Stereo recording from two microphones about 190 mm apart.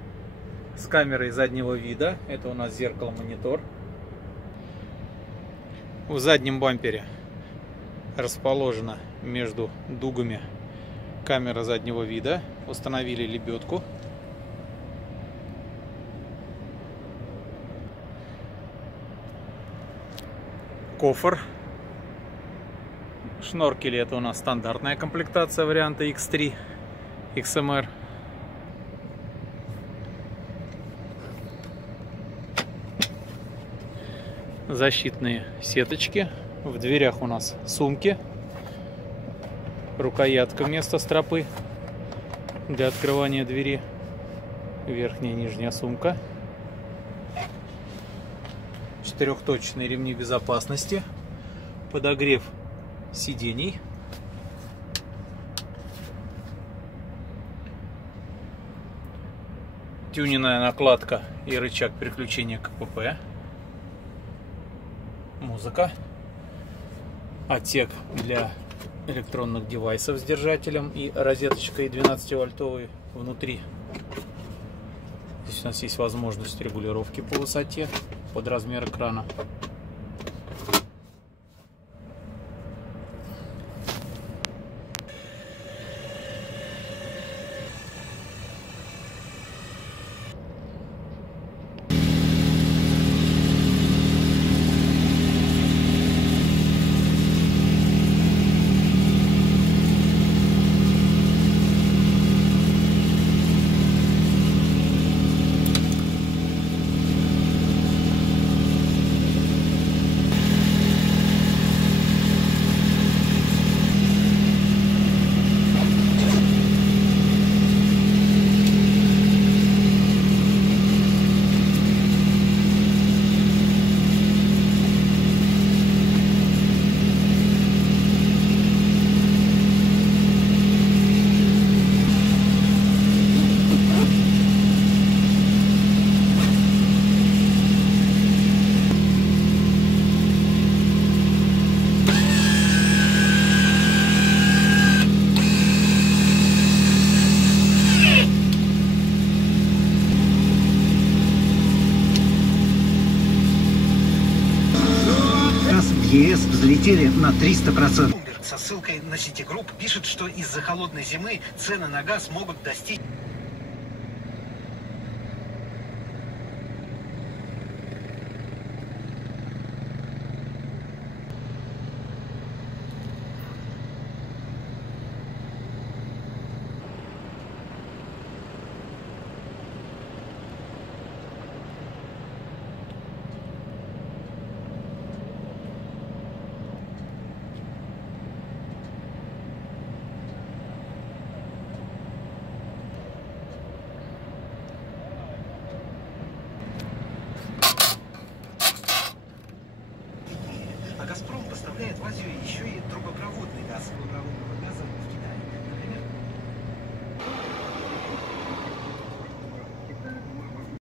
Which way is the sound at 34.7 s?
10° left (ahead or behind).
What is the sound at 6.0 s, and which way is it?
A man's voice, centre (ahead or behind).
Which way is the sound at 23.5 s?
Centre (ahead or behind).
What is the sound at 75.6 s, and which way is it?
Speech, 35° left (ahead or behind).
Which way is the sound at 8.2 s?
Centre (ahead or behind).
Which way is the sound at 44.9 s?
5° right (ahead or behind).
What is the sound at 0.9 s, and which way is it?
Speech, 15° right (ahead or behind).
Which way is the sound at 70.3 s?
30° left (ahead or behind).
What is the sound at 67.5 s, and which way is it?
Speech, 35° left (ahead or behind).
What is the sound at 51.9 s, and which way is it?
Speech, 15° right (ahead or behind).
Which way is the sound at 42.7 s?
5° right (ahead or behind).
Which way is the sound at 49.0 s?
15° right (ahead or behind).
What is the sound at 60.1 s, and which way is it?
Speech, centre (ahead or behind).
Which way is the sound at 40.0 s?
10° right (ahead or behind).